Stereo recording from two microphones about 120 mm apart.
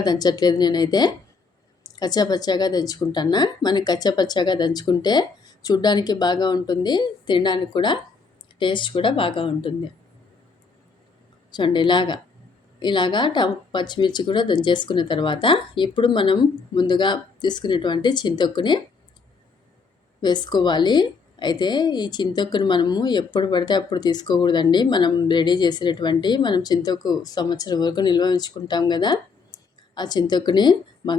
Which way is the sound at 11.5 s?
40° left (ahead or behind).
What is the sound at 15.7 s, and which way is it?
A woman's voice, 40° left (ahead or behind).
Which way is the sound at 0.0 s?
35° left (ahead or behind).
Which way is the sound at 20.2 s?
35° left (ahead or behind).